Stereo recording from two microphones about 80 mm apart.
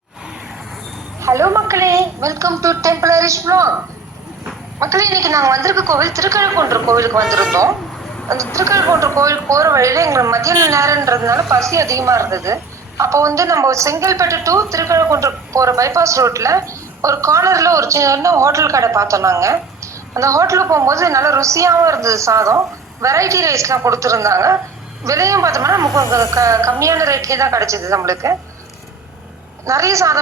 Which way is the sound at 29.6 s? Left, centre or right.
Right.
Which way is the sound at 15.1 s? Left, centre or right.
Right.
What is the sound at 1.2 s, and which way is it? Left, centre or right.
Speech, right.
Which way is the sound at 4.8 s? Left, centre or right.
Right.